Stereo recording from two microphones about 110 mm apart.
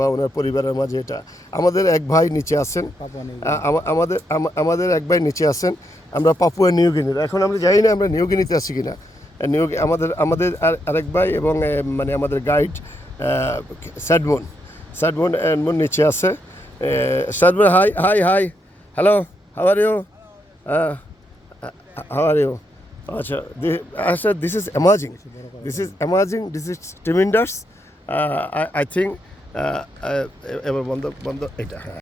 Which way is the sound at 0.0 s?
30° left (ahead or behind).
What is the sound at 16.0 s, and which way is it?
Speech, 25° left (ahead or behind).